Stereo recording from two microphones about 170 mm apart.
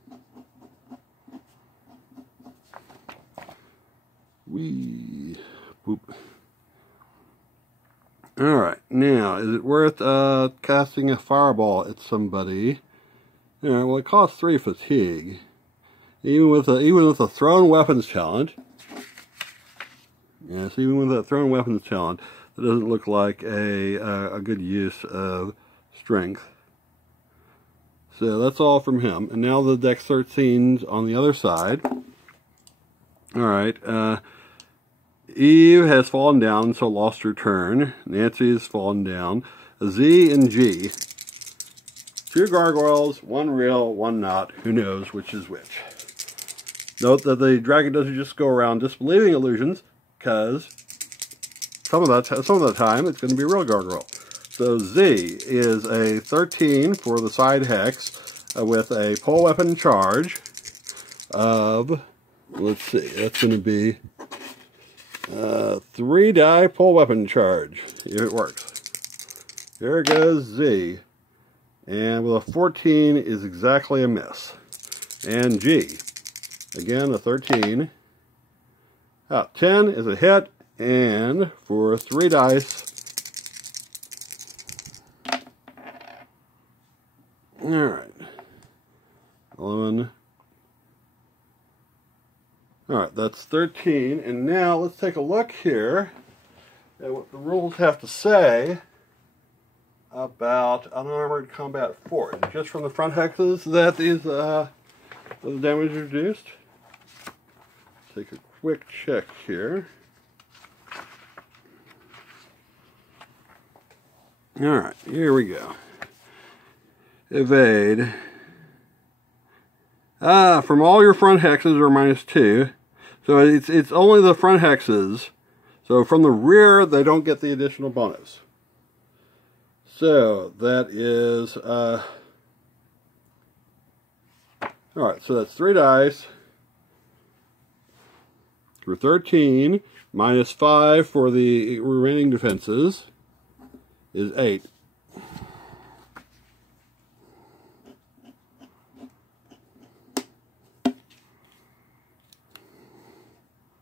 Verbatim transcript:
Wee. Poop. Alright, now, is it worth uh, casting a fireball at somebody? Alright, well, it costs three fatigue. Even with a, even with a thrown weapons challenge. Yes, even with a thrown weapons challenge, that doesn't look like a, uh, a good use of strength. So that's all from him. And now the Dex thirteens on the other side. Alright, uh... Eve has fallen down, so lost her turn. Nancy has fallen down. Z and G. Two gargoyles, one real, one not. Who knows which is which. Note that the dragon doesn't just go around disbelieving illusions, because some of that some of the time it's going to be a real gargoyle. So Z is a thirteen for the side hex uh, with a pole weapon charge of, let's see, that's going to be Uh, three die pole weapon charge, if it works. There goes Z. And with a fourteen is exactly a miss. And G. Again, a thirteen. Oh, ten is a hit. And for three dice. Alright. eleven. Alright, that's thirteen, and now let's take a look here at what the rules have to say about unarmored combat force. Just from the front hexes that these uh, the damage reduced. Take a quick check here. Alright, here we go. Evade. Ah, from all your front hexes are minus two. So it's it's only the front hexes. So from the rear, they don't get the additional bonus. So that is uh, all right. So that's three dice for thirteen minus five for the remaining defenses is eight.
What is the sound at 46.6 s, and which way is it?
Rattle, 30° right (ahead or behind).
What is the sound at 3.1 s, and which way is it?
Walk, 25° right (ahead or behind).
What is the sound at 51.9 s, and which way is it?
Speech, 20° right (ahead or behind).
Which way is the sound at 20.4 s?
30° right (ahead or behind).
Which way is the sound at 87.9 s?
25° right (ahead or behind).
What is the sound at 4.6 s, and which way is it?
Speech, 30° right (ahead or behind).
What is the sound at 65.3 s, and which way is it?
Speech, 30° right (ahead or behind).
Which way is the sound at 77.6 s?
25° right (ahead or behind).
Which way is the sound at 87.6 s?
30° right (ahead or behind).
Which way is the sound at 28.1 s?
25° right (ahead or behind).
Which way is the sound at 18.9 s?
10° right (ahead or behind).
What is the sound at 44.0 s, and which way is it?
Speech, 20° right (ahead or behind).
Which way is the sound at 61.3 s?
35° right (ahead or behind).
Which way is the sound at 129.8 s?
25° right (ahead or behind).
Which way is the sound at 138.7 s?
35° right (ahead or behind).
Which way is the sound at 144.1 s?
30° right (ahead or behind).